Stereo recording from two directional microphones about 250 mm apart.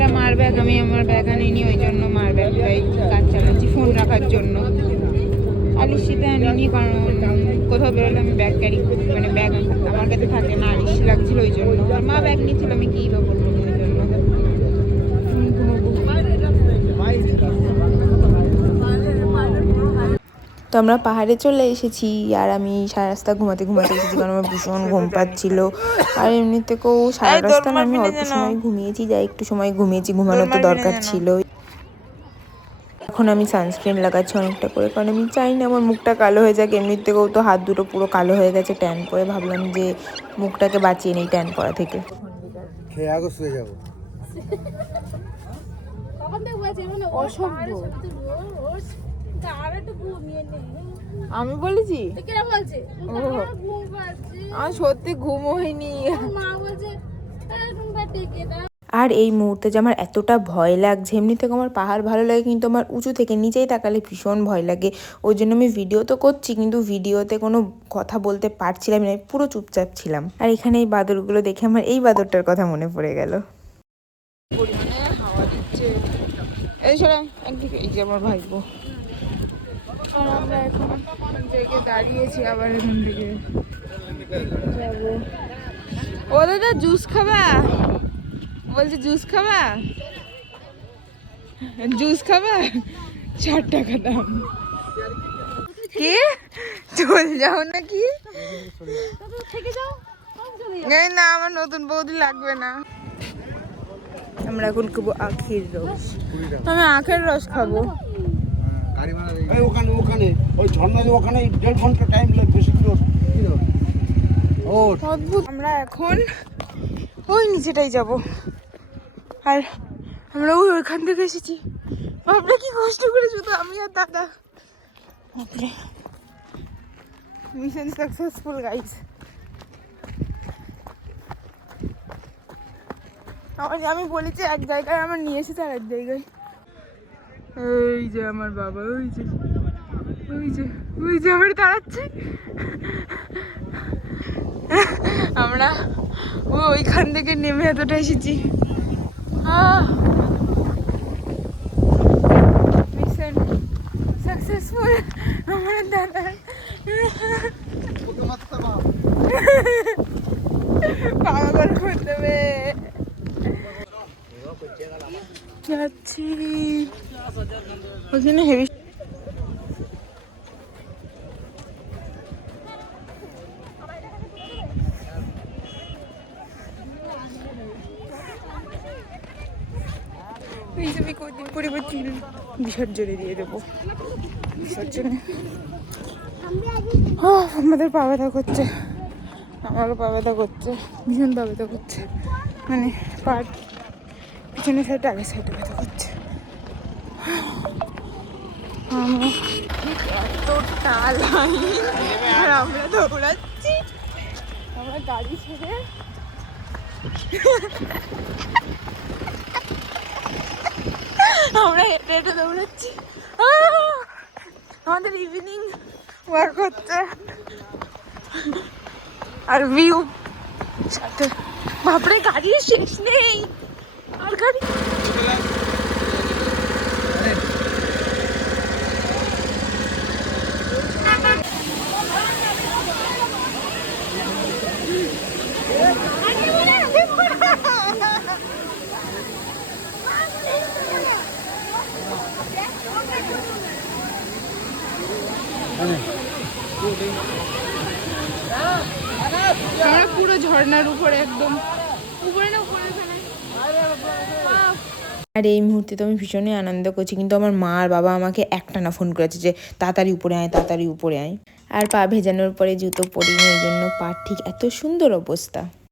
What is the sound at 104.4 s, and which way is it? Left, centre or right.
Speech, centre.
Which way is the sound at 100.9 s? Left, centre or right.
Centre.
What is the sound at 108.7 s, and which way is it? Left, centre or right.
Speech, right.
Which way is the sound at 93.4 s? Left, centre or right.
Centre.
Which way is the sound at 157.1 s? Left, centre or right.
Centre.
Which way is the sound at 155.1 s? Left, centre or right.
Centre.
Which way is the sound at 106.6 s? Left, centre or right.
Centre.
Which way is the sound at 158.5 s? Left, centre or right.
Centre.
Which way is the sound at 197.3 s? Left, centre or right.
Centre.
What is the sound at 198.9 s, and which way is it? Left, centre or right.
Insect, centre.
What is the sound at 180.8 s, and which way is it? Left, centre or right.
Speech, centre.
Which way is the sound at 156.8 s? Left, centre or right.
Right.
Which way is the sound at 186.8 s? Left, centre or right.
Centre.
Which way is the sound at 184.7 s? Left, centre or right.
Centre.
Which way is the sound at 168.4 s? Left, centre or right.
Centre.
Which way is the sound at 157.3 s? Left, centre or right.
Centre.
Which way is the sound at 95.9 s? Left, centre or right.
Centre.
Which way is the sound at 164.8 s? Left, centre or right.
Right.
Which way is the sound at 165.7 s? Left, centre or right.
Centre.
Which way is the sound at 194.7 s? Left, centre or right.
Centre.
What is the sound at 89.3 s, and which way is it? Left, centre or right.
A woman's voice, centre.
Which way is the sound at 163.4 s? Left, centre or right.
Centre.